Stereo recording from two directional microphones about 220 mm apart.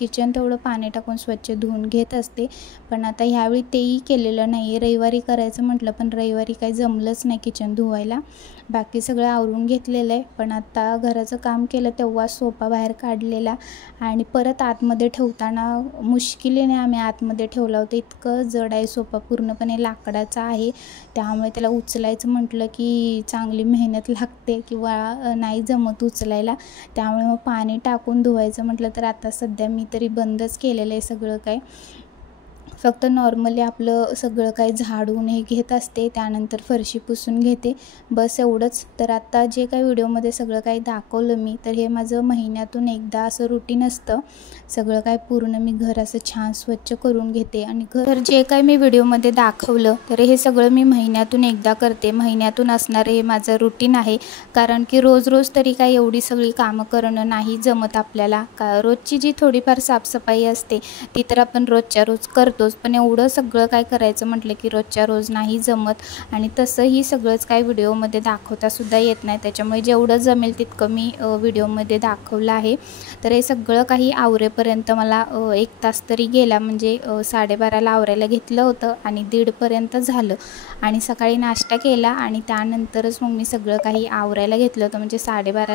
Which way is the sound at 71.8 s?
45° left (ahead or behind).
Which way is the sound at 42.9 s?
40° left (ahead or behind).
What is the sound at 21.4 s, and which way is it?
Speech, 40° left (ahead or behind).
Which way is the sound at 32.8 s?
40° left (ahead or behind).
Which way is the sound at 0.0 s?
40° left (ahead or behind).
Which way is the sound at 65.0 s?
45° left (ahead or behind).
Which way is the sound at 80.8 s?
45° left (ahead or behind).